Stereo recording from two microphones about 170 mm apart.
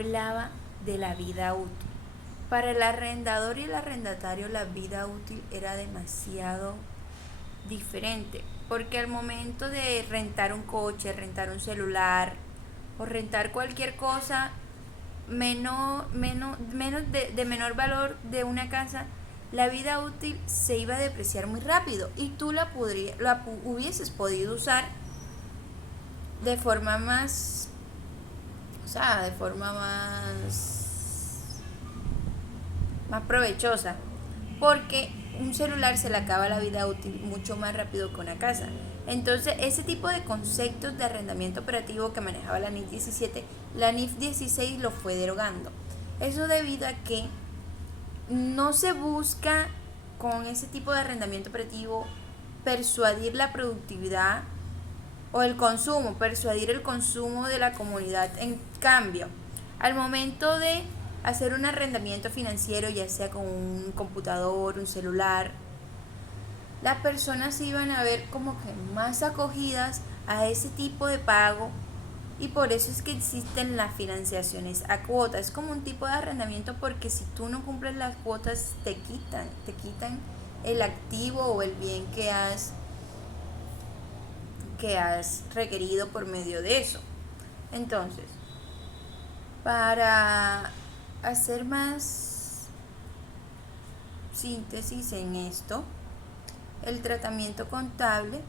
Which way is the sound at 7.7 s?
10° right (ahead or behind).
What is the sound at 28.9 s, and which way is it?
A woman's voice, 20° right (ahead or behind).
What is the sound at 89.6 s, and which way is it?
A woman's voice, 15° right (ahead or behind).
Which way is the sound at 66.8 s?
15° right (ahead or behind).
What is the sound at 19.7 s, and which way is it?
A woman's voice, 10° right (ahead or behind).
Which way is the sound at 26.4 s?
20° right (ahead or behind).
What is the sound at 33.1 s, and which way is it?
A woman's voice, 15° right (ahead or behind).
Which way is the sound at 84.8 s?
15° right (ahead or behind).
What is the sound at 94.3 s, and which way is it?
A woman's voice, 15° right (ahead or behind).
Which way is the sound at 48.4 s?
20° right (ahead or behind).